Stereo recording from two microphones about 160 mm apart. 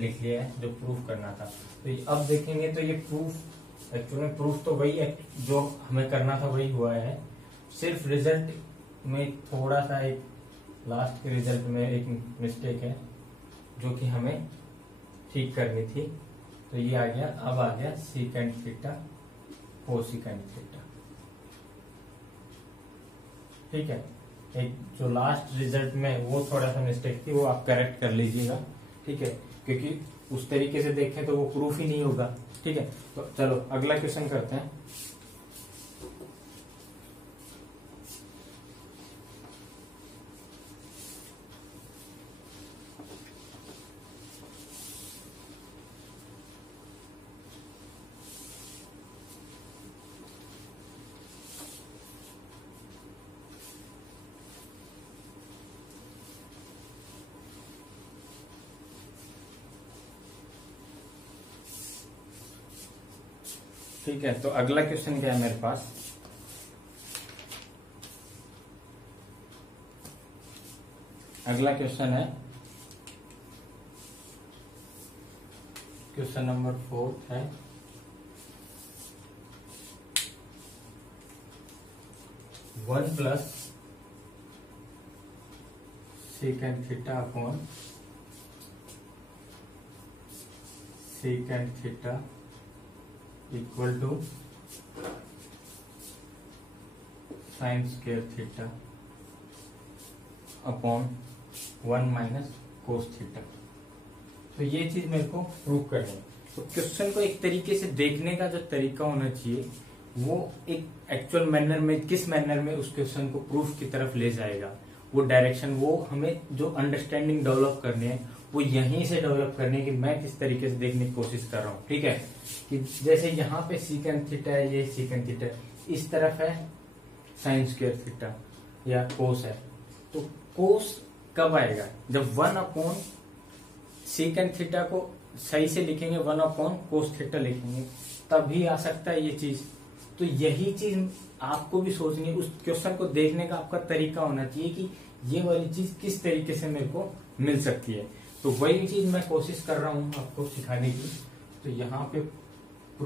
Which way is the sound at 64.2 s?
Centre (ahead or behind).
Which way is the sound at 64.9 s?
15° right (ahead or behind).